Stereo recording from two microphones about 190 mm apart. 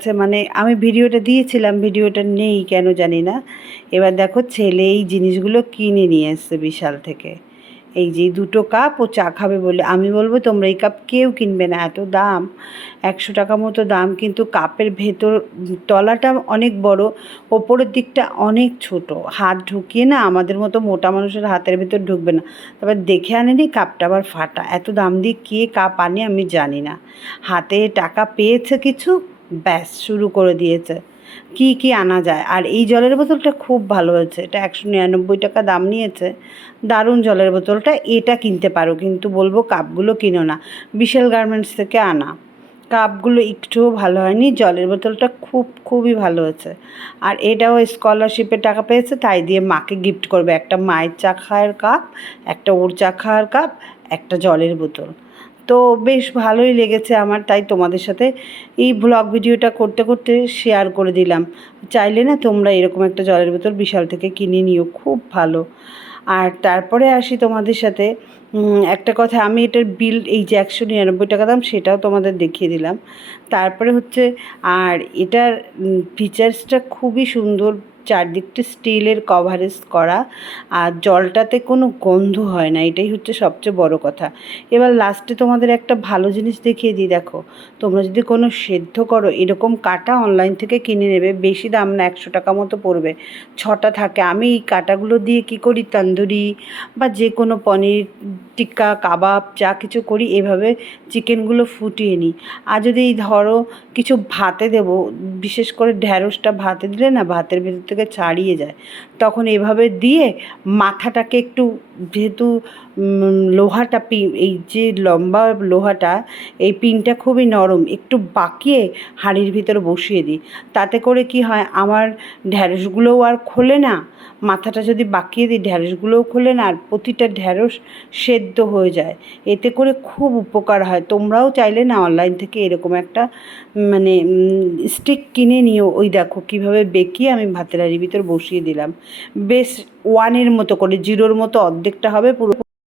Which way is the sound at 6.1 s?
35° left (ahead or behind).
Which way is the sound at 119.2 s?
5° right (ahead or behind).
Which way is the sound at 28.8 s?
35° left (ahead or behind).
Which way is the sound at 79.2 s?
Centre (ahead or behind).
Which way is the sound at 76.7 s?
Centre (ahead or behind).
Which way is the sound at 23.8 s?
Centre (ahead or behind).